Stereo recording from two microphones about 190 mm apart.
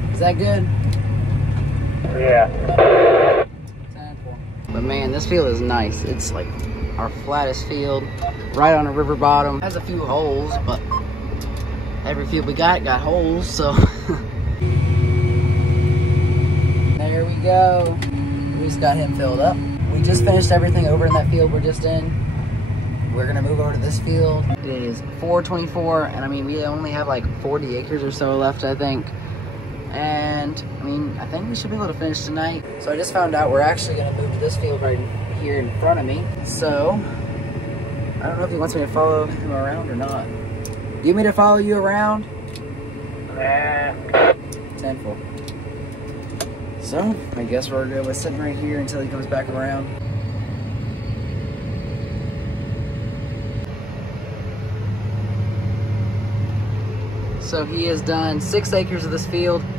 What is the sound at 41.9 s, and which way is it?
Speech, 5° right (ahead or behind).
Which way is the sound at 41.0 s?
15° right (ahead or behind).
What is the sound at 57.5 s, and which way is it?
Speech, 10° right (ahead or behind).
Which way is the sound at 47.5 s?
5° right (ahead or behind).